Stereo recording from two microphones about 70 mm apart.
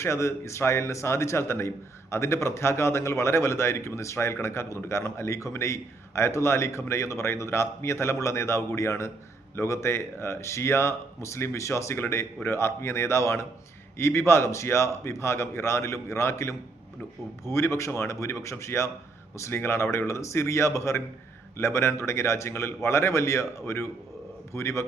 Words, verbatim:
പക്ഷേ അത് ഇസ്രായേലിന് സാധിച്ചാൽ തന്നെയും അതിൻ്റെ പ്രത്യാഘാതങ്ങൾ വളരെ വലുതായിരിക്കുമെന്ന് ഇസ്രായേൽ കണക്കാക്കുന്നുണ്ട്. കാരണം അലി ഖൊമനൈ, അയത്തുള്ള അലി ഖൊമനൈ എന്ന് പറയുന്നത് ഒരു ആത്മീയ തലമുള്ള നേതാവ് കൂടിയാണ്. ലോകത്തെ ഷിയ മുസ്ലിം വിശ്വാസികളുടെ ഒരു ആത്മീയ നേതാവാണ്. ഈ വിഭാഗം, ഷിയ വിഭാഗം ഇറാനിലും ഇറാഖിലും ഭൂരിപക്ഷമാണ്. ഭൂരിപക്ഷം ഷിയ മുസ്ലിങ്ങളാണ് അവിടെയുള്ളത്. സിറിയ, ബഹ്റിൻ, ലബനാൻ തുടങ്ങിയ രാജ്യങ്ങളിൽ വളരെ വലിയ ഒരു ഭൂരിപക്ഷം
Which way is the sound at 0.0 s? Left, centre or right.
Left.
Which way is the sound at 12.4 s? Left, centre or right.
Left.